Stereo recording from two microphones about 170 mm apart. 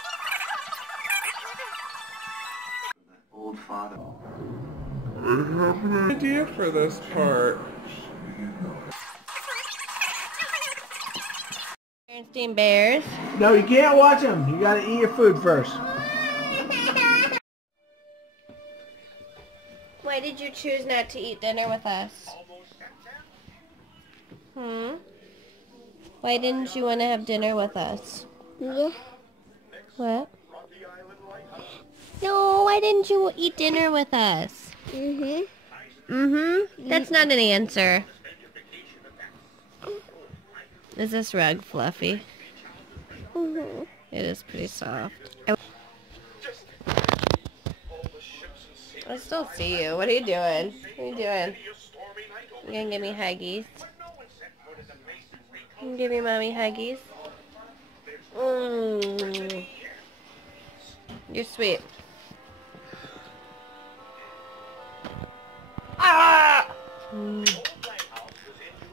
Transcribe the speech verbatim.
Old father. I have an idea for this part. Berenstain Bears. No, you can't watch them. You gotta eat your food first. Why did you choose not to eat dinner with us? Hmm? Why didn't you want to have dinner with us? Yeah. What? No, why didn't you eat dinner with us? Mm-hmm. Mm-hmm? That's not an answer. Is this rug fluffy? Mm-hmm. It is pretty soft. I, I still see you. What are you doing? What are you doing? You gonna give me huggies? You can give me mommy huggies? Mmm. You're sweet. Ah! Mm.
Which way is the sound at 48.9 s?
15° left (ahead or behind).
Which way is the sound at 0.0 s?
Centre (ahead or behind).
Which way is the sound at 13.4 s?
75° left (ahead or behind).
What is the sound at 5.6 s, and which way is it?
A man's voice, 90° right.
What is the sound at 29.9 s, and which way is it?
Speech, 15° right (ahead or behind).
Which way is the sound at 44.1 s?
25° right (ahead or behind).